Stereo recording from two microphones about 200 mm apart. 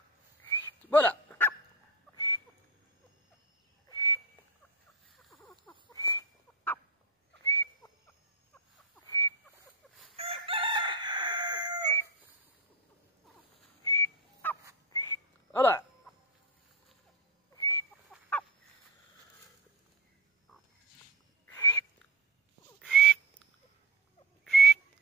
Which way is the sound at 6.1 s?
10° left (ahead or behind).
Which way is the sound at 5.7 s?
20° left (ahead or behind).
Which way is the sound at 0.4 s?
10° left (ahead or behind).